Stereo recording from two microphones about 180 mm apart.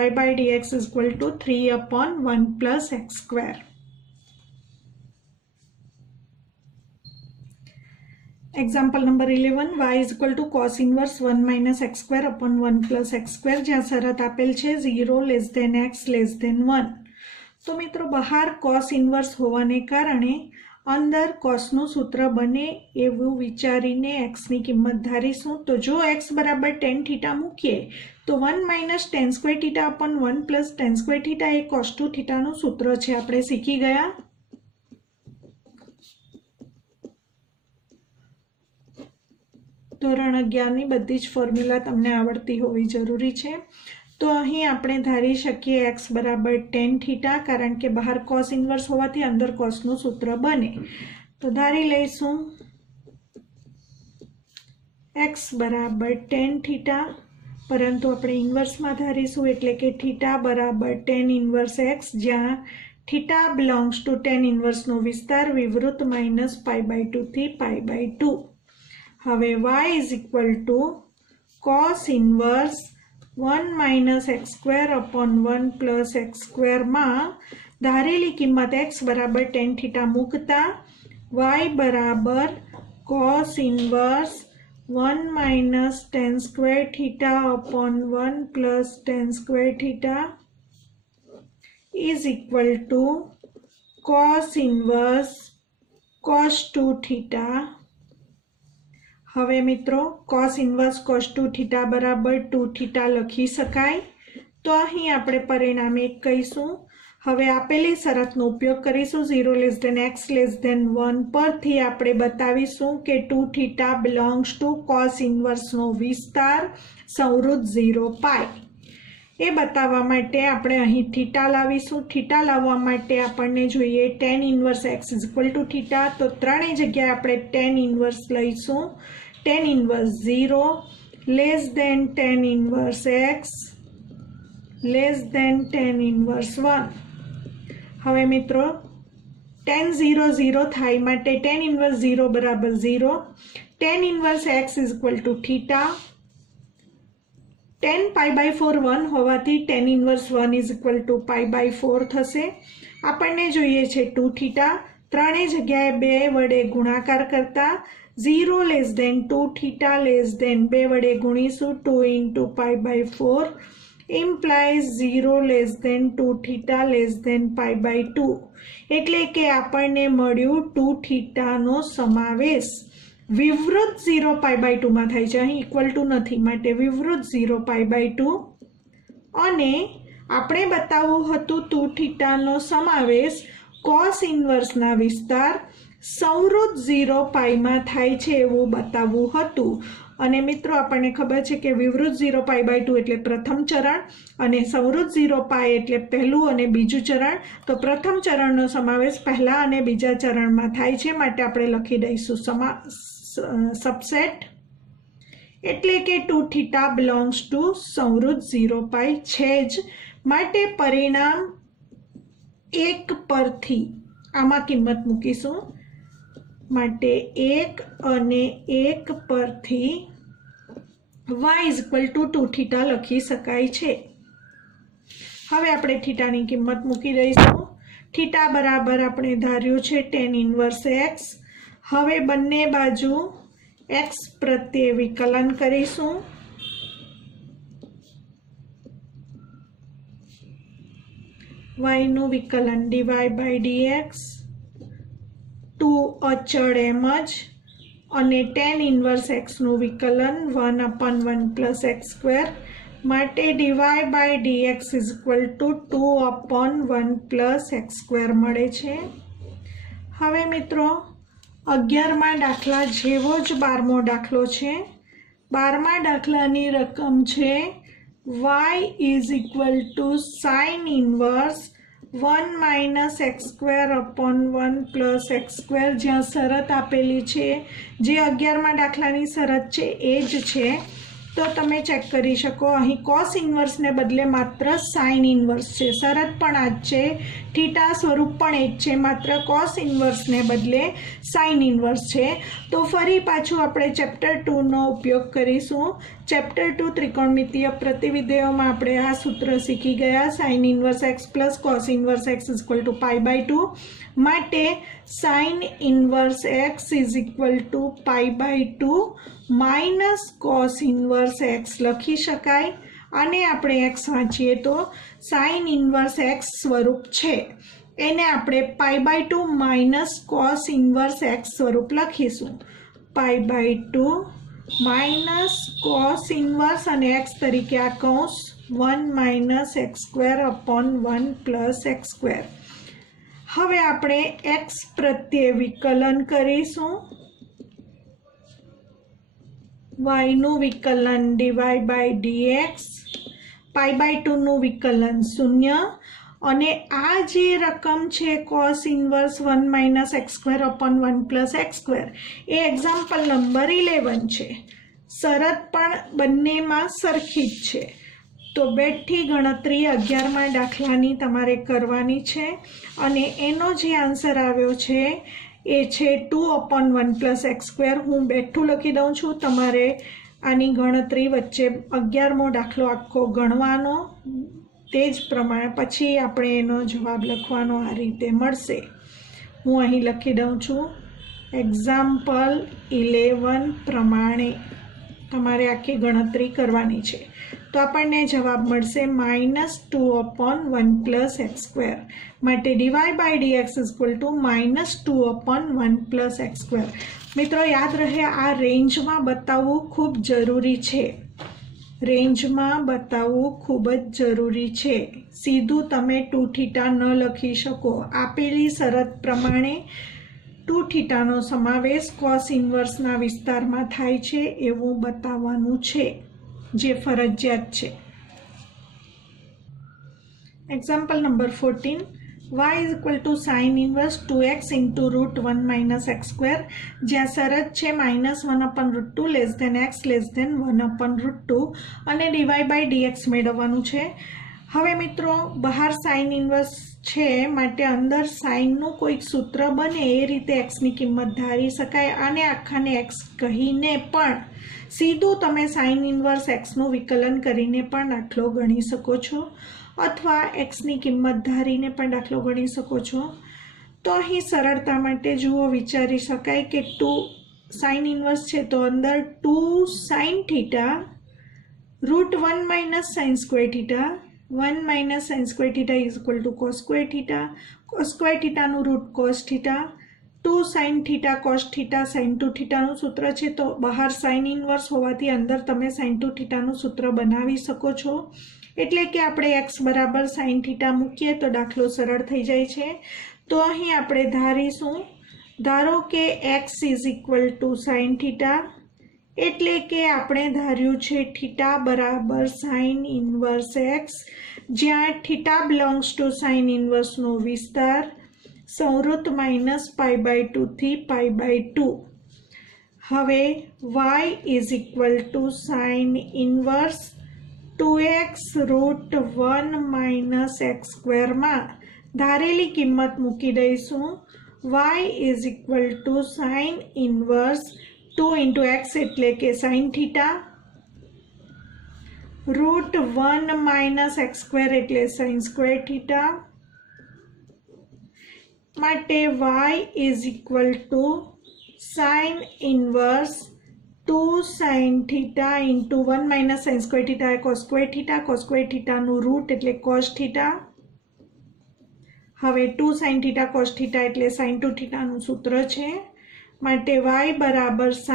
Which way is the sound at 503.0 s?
55° left (ahead or behind).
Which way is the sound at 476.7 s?
50° left (ahead or behind).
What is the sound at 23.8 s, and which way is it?
A woman's voice, 50° left (ahead or behind).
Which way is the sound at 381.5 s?
50° left (ahead or behind).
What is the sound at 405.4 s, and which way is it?
A woman's voice, 50° left (ahead or behind).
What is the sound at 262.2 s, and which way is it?
A woman's voice, 50° left (ahead or behind).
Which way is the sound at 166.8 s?
50° left (ahead or behind).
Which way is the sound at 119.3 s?
50° left (ahead or behind).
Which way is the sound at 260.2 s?
50° left (ahead or behind).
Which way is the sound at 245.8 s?
55° left (ahead or behind).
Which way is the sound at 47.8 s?
50° left (ahead or behind).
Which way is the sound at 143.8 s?
50° left (ahead or behind).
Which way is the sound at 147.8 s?
50° left (ahead or behind).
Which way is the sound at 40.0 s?
50° left (ahead or behind).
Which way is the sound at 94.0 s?
55° left (ahead or behind).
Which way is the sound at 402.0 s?
50° left (ahead or behind).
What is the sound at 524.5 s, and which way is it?
A woman's voice, 50° left (ahead or behind).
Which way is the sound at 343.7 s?
50° left (ahead or behind).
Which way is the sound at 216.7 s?
50° left (ahead or behind).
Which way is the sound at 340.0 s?
50° left (ahead or behind).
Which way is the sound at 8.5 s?
50° left (ahead or behind).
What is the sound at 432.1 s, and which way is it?
A woman's voice, 50° left (ahead or behind).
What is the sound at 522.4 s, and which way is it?
A woman's voice, 50° left (ahead or behind).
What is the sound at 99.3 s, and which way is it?
Speech, 50° left (ahead or behind).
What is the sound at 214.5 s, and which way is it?
Speech, 55° left (ahead or behind).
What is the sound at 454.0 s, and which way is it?
A woman's voice, 50° left (ahead or behind).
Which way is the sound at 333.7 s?
50° left (ahead or behind).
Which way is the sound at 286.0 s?
50° left (ahead or behind).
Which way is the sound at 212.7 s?
50° left (ahead or behind).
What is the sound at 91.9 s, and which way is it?
Speech, 50° left (ahead or behind).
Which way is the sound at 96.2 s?
50° left (ahead or behind).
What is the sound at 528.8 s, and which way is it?
A woman's voice, 50° left (ahead or behind).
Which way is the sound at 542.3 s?
50° left (ahead or behind).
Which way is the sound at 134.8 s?
50° left (ahead or behind).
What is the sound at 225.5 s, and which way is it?
Speech, 50° left (ahead or behind).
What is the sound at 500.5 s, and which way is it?
A woman's voice, 50° left (ahead or behind).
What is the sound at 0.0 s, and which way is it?
A woman's voice, 50° left (ahead or behind).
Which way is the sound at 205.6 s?
50° left (ahead or behind).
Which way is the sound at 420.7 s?
50° left (ahead or behind).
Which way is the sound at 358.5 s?
50° left (ahead or behind).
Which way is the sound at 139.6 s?
50° left (ahead or behind).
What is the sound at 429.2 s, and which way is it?
A woman's voice, 50° left (ahead or behind).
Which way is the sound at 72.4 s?
55° left (ahead or behind).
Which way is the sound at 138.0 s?
50° left (ahead or behind).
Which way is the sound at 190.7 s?
50° left (ahead or behind).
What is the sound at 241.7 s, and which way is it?
A woman's voice, 55° left (ahead or behind).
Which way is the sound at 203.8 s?
50° left (ahead or behind).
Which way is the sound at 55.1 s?
55° left (ahead or behind).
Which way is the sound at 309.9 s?
50° left (ahead or behind).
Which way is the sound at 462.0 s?
50° left (ahead or behind).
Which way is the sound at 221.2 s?
50° left (ahead or behind).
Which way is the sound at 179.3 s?
50° left (ahead or behind).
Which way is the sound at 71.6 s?
55° left (ahead or behind).